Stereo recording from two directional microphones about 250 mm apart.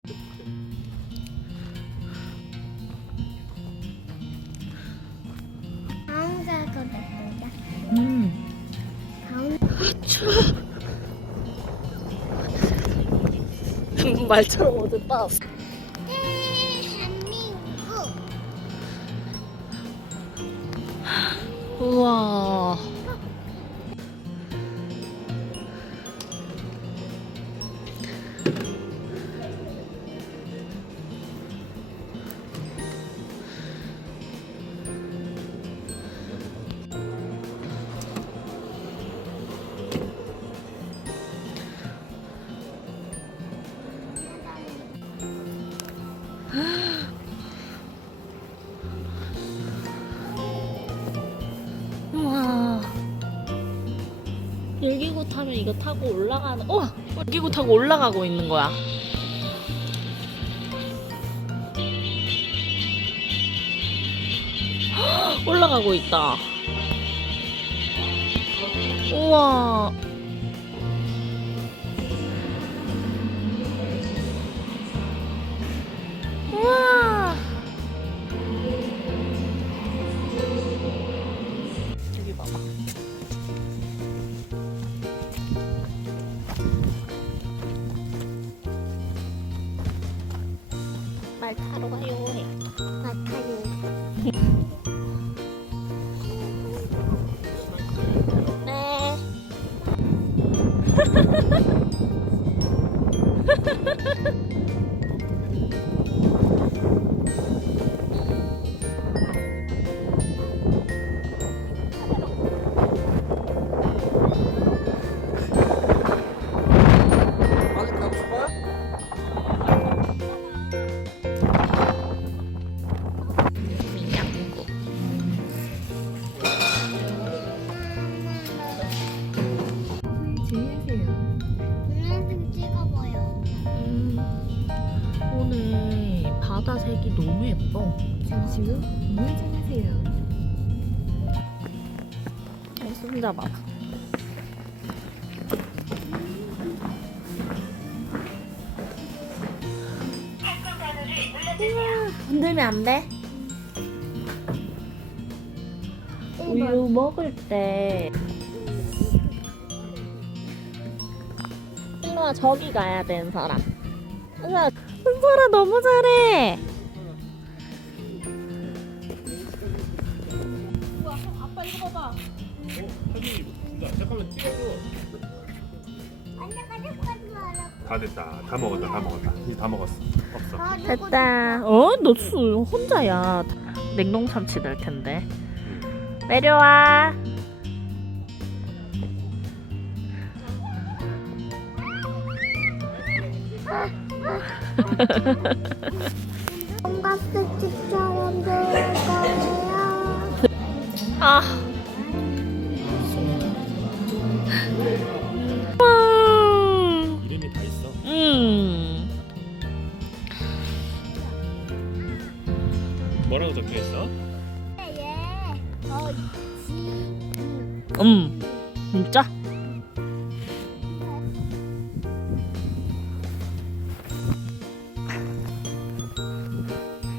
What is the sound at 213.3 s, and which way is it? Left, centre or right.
Speech, right.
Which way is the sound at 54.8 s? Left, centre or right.
Right.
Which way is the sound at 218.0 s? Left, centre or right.
Centre.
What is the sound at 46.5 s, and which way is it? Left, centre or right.
Music, centre.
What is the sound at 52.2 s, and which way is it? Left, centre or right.
Music, centre.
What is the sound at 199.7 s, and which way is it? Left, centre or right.
Music, centre.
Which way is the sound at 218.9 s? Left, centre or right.
Centre.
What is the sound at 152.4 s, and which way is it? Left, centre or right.
Speech, centre.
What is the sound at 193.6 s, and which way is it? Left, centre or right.
Speech, centre.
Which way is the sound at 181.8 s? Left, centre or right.
Centre.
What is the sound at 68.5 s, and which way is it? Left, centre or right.
Music, right.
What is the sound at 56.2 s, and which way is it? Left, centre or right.
Speech, right.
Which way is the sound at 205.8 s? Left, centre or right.
Centre.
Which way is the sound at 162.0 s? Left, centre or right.
Centre.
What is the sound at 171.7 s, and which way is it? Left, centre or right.
Music, centre.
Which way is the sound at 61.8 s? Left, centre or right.
Right.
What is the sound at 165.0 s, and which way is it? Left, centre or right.
Speech, centre.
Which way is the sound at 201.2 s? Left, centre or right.
Centre.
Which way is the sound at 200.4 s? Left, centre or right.
Right.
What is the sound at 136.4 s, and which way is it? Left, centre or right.
Speech, centre.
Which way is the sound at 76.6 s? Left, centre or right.
Centre.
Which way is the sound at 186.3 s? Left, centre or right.
Centre.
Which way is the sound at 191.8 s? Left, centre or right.
Centre.